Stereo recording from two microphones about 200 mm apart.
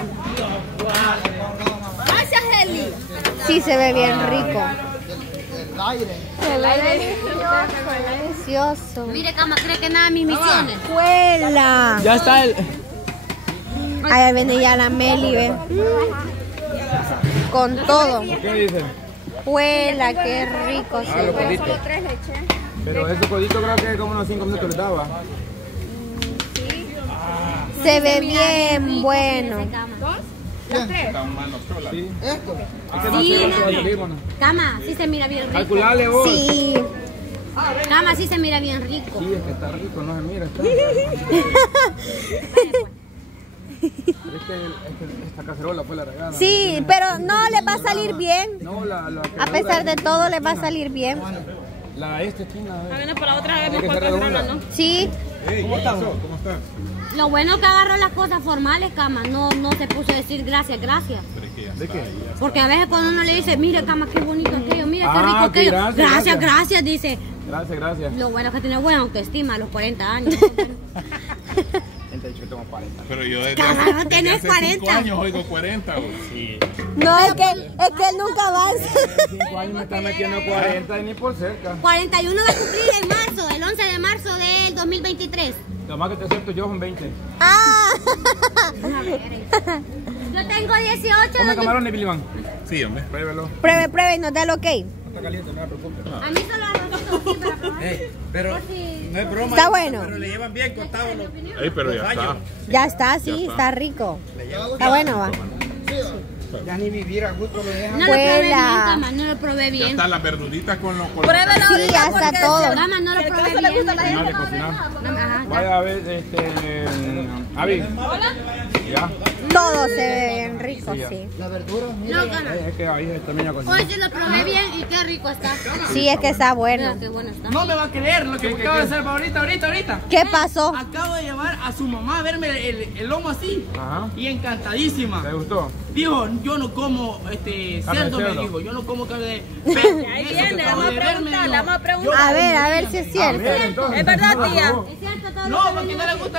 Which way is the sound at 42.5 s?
5° right (ahead or behind).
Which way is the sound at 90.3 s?
60° right (ahead or behind).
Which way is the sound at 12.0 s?
35° left (ahead or behind).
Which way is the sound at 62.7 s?
60° right (ahead or behind).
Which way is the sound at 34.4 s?
50° right (ahead or behind).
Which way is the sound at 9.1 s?
55° left (ahead or behind).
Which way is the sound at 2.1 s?
55° left (ahead or behind).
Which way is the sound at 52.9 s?
55° left (ahead or behind).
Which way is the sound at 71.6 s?
5° right (ahead or behind).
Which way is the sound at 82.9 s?
60° right (ahead or behind).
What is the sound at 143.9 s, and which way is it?
Speech, 55° left (ahead or behind).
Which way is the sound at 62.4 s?
65° right (ahead or behind).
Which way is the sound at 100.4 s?
55° left (ahead or behind).